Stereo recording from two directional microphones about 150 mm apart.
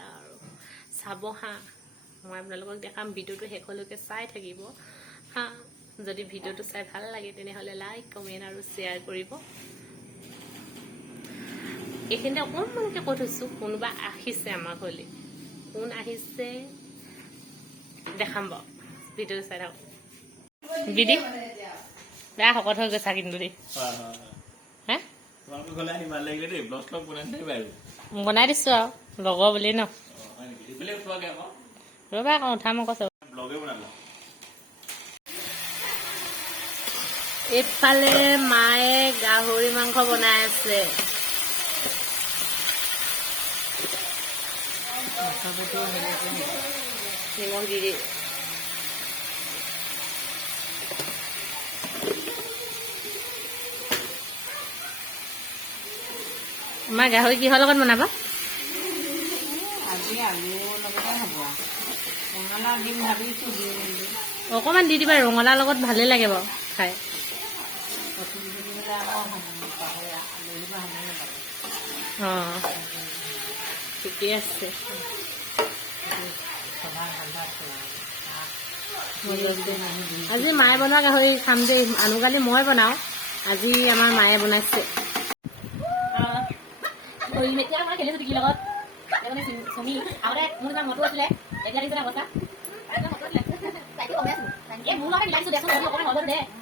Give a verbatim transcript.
আৰু চাব হা মই আপোনালোকক দেখাম ভিডিওটো শেষলৈকে চাই থাকিব হা যদি ভিডিওটো চাই ভাল লাগে তেনেহলে লাইক কমেন্ট আৰু শেয়াৰ কৰিব এখানে অকণমানকে কৈ থৈছো কোনোবা আহিছে আমাৰ ঘৰলৈ কোন আহিছে দেখাম বাৰু ভিডিও চাই থাকক বিদি বেয়া শকত হৈ গৈছা কিন্তু দেই হয় হয় হে তোমালোকৰ ঘৰলৈ আহি ভাল লাগিলে দেই ব্লগ ব্লগ বনাই দিবা বনাই দিছো আৰু লগৰ বুলি ন হয় নেকি বেলেগ ফ্লগ আকৌ ৰবা আকৌ উঠাম কৈছে ব্লগে বনালা এফালে মায়ে গাহৰি মাংস বনাই আছে নিমখ দি দি মা গাহৰি কিহৰ লগত বনাবা আজি আলু লগতে হ'ব ৰঙালাও দিম ভাবিছো অকণমান দি দিবা ৰঙালাও লগত ভালে লাগে বাৰু খাই অঁ ঠিকে আছে আজি মায়ে বনোৱা গাহৰি খাম দেই আনুকালি মই বনাওঁ আজি আমাৰ মায়ে বনাইছে এতিয়া মই খেলিছো টিকিৰ লগত চমি আগতে মোৰ যাম মটো আছিলে এইবিলাক দিছে অৱস্থা মটো আছিলে তাইকে কমাই আছো এই মোৰ লগত লাগিছো দেচোন অকণমান হ'ব দে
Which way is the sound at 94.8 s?
25° right (ahead or behind).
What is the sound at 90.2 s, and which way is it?
A woman's voice, 25° right (ahead or behind).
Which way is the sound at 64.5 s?
Centre (ahead or behind).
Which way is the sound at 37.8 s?
15° right (ahead or behind).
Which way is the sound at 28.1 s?
10° left (ahead or behind).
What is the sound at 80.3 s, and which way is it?
Speech, 25° left (ahead or behind).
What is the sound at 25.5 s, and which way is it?
A man's voice, centre (ahead or behind).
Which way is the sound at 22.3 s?
Centre (ahead or behind).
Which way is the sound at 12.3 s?
10° left (ahead or behind).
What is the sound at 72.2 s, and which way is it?
Speech, centre (ahead or behind).